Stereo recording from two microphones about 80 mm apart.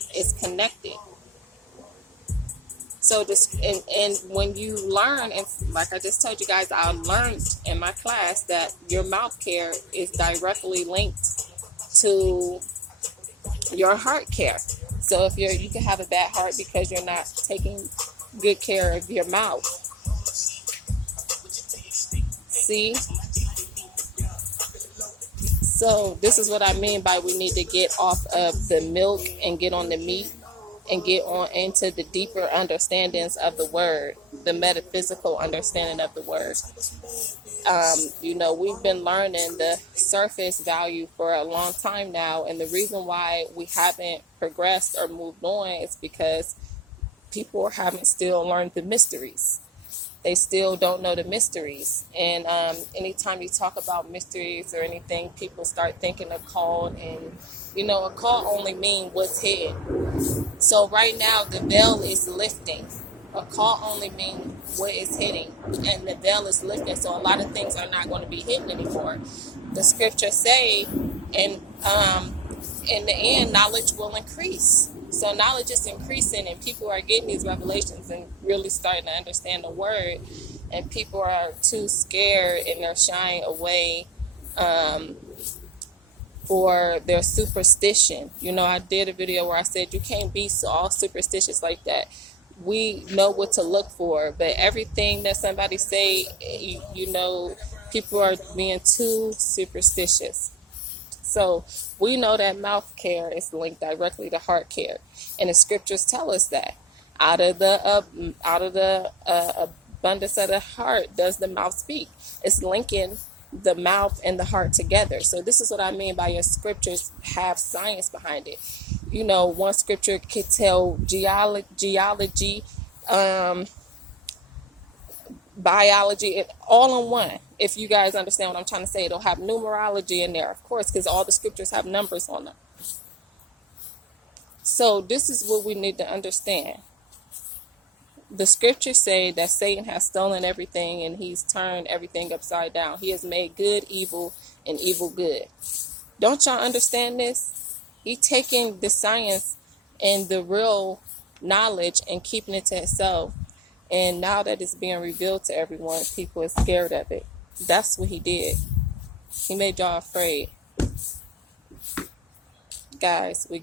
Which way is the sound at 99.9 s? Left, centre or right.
Right.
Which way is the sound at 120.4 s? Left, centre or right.
Right.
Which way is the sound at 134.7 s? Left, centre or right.
Right.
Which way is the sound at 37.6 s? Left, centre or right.
Right.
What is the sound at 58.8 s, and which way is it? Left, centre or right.
Speech, right.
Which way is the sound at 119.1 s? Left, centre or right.
Right.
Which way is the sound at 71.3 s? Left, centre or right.
Right.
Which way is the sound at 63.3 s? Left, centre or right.
Right.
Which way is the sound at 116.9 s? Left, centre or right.
Right.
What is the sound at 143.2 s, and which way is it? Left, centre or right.
A woman's voice, right.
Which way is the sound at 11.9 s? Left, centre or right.
Right.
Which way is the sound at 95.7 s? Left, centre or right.
Right.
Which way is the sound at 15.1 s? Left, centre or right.
Right.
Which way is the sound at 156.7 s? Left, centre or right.
Right.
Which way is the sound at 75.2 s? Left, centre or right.
Right.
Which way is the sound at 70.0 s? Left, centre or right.
Right.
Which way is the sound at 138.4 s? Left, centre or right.
Right.